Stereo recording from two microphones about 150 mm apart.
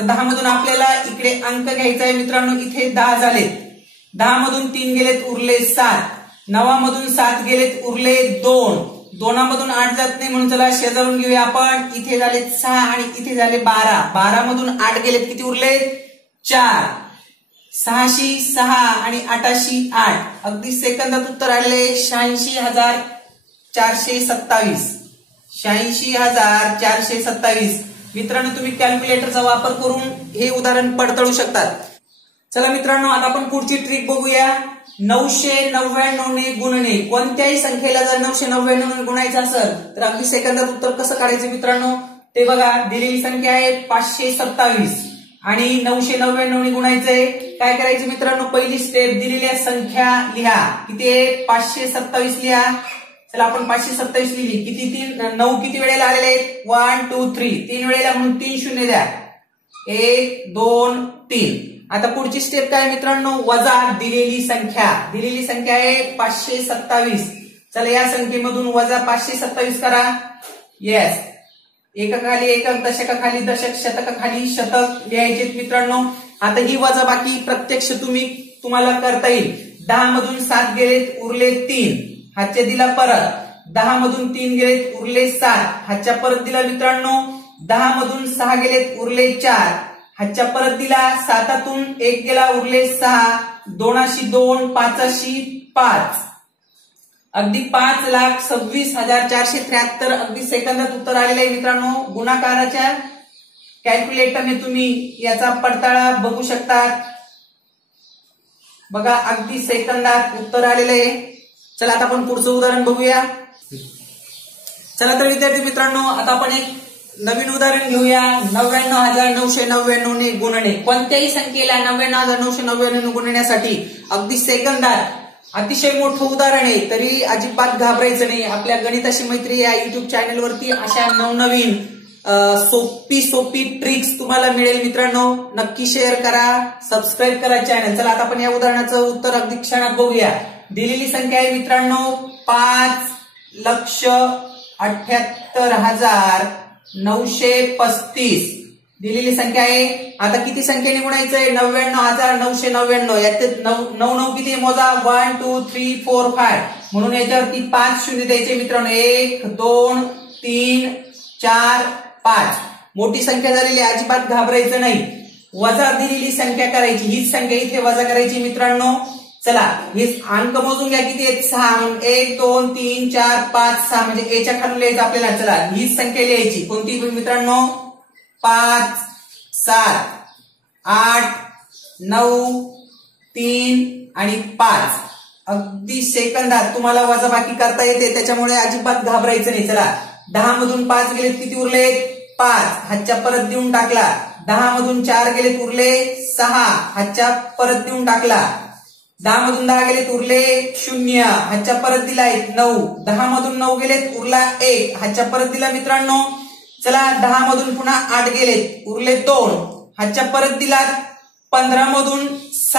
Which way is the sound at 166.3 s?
15° left (ahead or behind).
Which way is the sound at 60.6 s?
15° left (ahead or behind).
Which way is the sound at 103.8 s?
10° left (ahead or behind).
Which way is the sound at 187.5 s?
15° left (ahead or behind).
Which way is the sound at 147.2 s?
10° left (ahead or behind).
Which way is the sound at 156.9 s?
5° left (ahead or behind).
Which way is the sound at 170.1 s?
10° left (ahead or behind).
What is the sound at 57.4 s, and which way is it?
A woman's voice, 15° left (ahead or behind).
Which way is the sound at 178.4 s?
10° left (ahead or behind).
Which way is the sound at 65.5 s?
20° left (ahead or behind).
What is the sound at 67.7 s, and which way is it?
A woman's voice, 20° left (ahead or behind).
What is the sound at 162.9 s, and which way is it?
A woman's voice, 25° left (ahead or behind).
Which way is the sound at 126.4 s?
20° left (ahead or behind).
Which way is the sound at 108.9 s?
10° left (ahead or behind).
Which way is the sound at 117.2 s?
20° left (ahead or behind).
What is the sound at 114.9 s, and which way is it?
A woman's voice, 20° left (ahead or behind).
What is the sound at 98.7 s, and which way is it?
A woman's voice, 15° left (ahead or behind).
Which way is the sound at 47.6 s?
20° left (ahead or behind).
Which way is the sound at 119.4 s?
25° left (ahead or behind).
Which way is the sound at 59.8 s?
15° left (ahead or behind).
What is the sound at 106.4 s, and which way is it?
A woman's voice, 15° left (ahead or behind).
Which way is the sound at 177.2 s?
5° left (ahead or behind).